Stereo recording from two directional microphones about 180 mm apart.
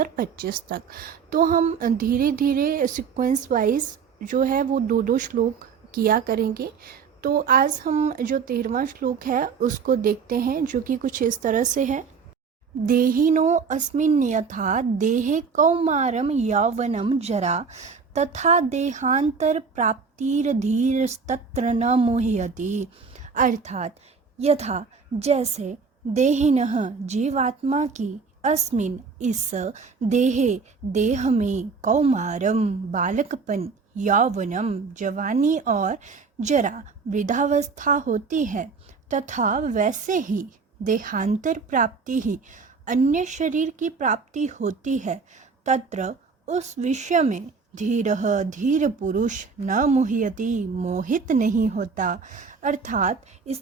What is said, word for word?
पच्चीस तक। तो हम धीरे धीरे सीक्वेंस वाइज जो है वो दो दो श्लोक किया करेंगे। तो आज हम जो तेरहवां श्लोक है उसको देखते हैं, जो कि कुछ इस तरह से है। देहिनो अस्मिन् यथा देहे कौमारम यौवनम जरा तथा देहांतर प्राप्तिर्धीरस्तत्र न मोहयति। अर्थात यथा जैसे देहिनः जीवात्मा की अस्मिन इस देहे देह में कौमारम बालकपन, यौवनम जवानी और जरा वृद्धावस्था होती है, तथा वैसे ही देहांतर प्राप्ति ही अन्य शरीर की प्राप्ति होती है। तत्र उस विषय में धीरः धीर पुरुष न मोहयति मोहित नहीं होता। अर्थात इस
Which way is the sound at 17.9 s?
40° right (ahead or behind).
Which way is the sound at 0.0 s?
55° right (ahead or behind).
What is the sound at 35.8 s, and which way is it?
A woman's voice, 45° right (ahead or behind).